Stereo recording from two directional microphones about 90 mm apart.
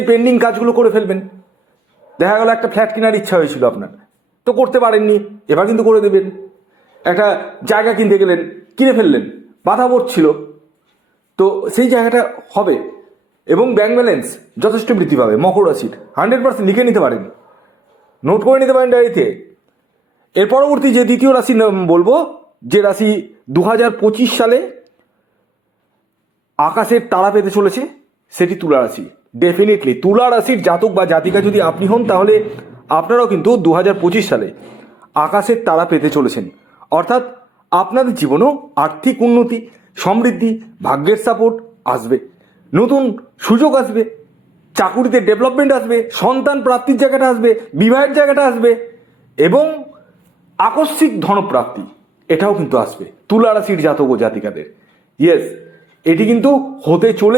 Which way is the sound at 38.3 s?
20° right (ahead or behind).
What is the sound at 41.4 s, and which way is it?
Speech, 20° right (ahead or behind).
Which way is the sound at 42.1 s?
35° right (ahead or behind).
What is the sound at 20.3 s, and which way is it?
A man's voice, 55° right (ahead or behind).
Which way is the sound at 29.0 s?
30° right (ahead or behind).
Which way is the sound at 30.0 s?
15° right (ahead or behind).